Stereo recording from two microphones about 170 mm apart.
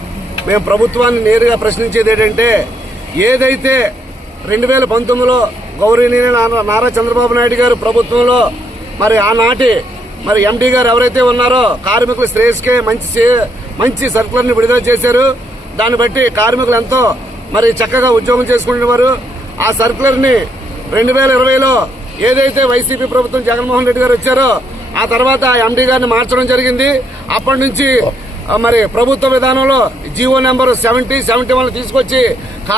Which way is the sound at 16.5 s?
20° right (ahead or behind).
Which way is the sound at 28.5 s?
15° right (ahead or behind).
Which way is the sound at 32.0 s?
90° right.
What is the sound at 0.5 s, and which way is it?
Speech, 20° right (ahead or behind).